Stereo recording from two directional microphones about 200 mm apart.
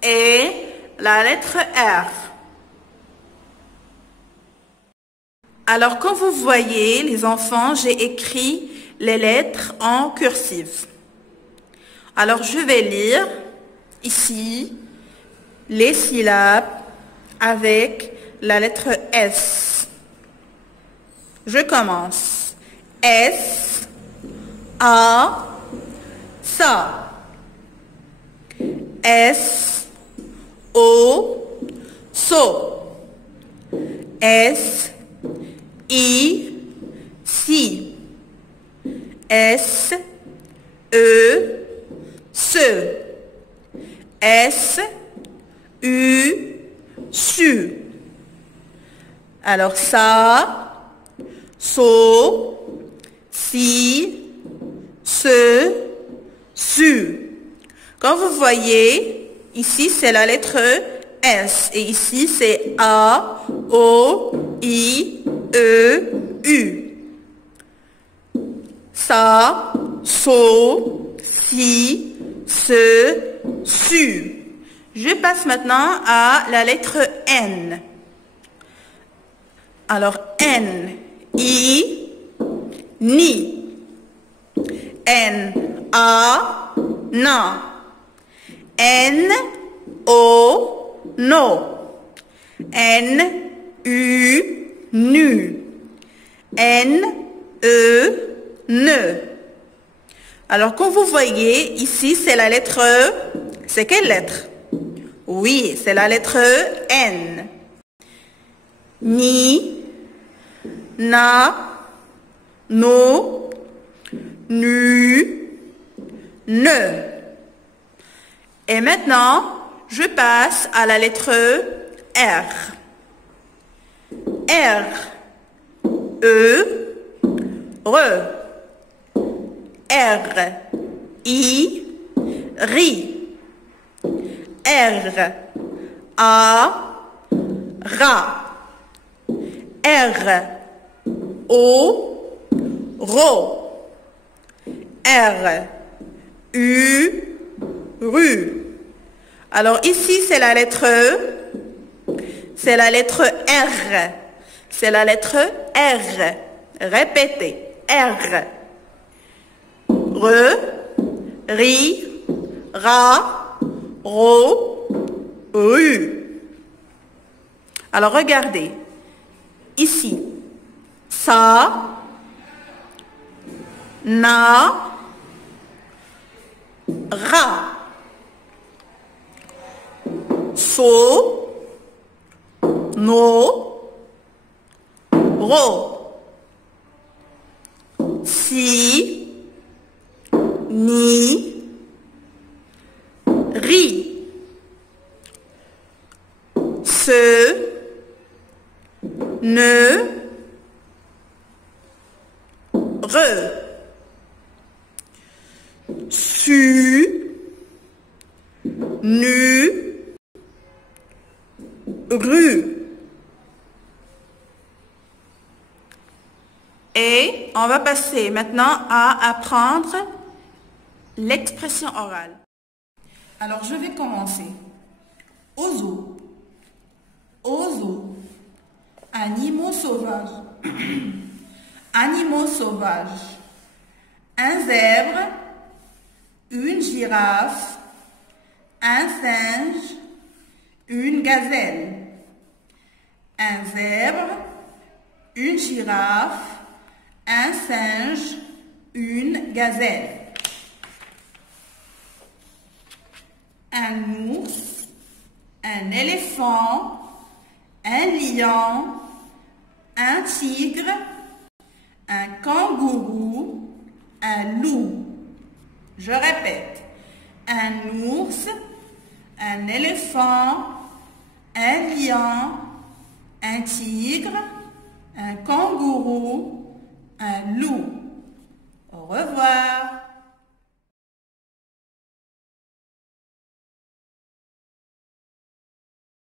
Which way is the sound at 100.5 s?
Centre (ahead or behind).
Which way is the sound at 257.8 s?
50° right (ahead or behind).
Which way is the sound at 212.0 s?
10° right (ahead or behind).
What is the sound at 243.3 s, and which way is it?
A woman's voice, 60° right (ahead or behind).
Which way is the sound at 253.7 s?
50° right (ahead or behind).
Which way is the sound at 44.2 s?
Centre (ahead or behind).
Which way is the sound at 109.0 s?
5° right (ahead or behind).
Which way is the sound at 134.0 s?
Centre (ahead or behind).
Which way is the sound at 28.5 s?
5° left (ahead or behind).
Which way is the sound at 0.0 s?
10° right (ahead or behind).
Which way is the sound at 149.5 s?
Centre (ahead or behind).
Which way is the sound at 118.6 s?
5° right (ahead or behind).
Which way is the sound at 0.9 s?
5° right (ahead or behind).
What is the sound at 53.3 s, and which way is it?
A woman's voice, centre (ahead or behind).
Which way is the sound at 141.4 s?
25° right (ahead or behind).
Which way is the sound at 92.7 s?
Centre (ahead or behind).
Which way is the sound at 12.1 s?
Centre (ahead or behind).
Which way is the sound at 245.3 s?
60° right (ahead or behind).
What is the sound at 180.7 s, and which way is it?
A woman's voice, 10° right (ahead or behind).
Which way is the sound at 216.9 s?
Centre (ahead or behind).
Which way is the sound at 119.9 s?
Centre (ahead or behind).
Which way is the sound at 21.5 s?
5° left (ahead or behind).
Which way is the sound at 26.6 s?
Centre (ahead or behind).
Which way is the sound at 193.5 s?
5° right (ahead or behind).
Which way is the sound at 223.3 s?
55° right (ahead or behind).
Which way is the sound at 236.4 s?
60° right (ahead or behind).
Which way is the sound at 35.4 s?
5° left (ahead or behind).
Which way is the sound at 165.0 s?
Centre (ahead or behind).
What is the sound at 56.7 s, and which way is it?
A woman's voice, 5° right (ahead or behind).